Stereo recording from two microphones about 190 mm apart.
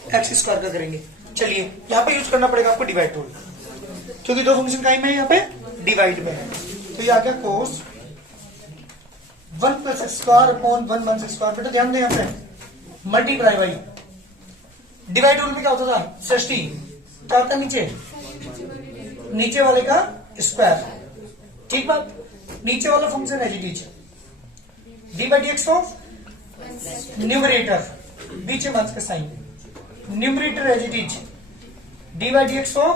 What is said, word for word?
X square का करेंगे। चलिए यहाँ पे यूज करना पड़ेगा आपको डिवाइड रूल, क्योंकि दो फंक्शन का में यहाँ पे डिवाइड में है। तो ये आ गया कोस one plus x square upon one minus square. बेटा ध्यान दें यहाँ पे मल्टीप्लाई बाई डिवाइड रूल में क्या होता था सृष्टि क्या होता नीचे नीचे वाले का स्क्वायर। ठीक बात, नीचे वाला फंक्शन है जी teacher D by D x of numerator beach minus का साइन न्यूमरेटर है जी teacher D by D x of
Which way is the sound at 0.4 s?
50° right (ahead or behind).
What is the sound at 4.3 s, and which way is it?
Speech, 35° right (ahead or behind).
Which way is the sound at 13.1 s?
20° right (ahead or behind).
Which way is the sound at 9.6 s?
20° right (ahead or behind).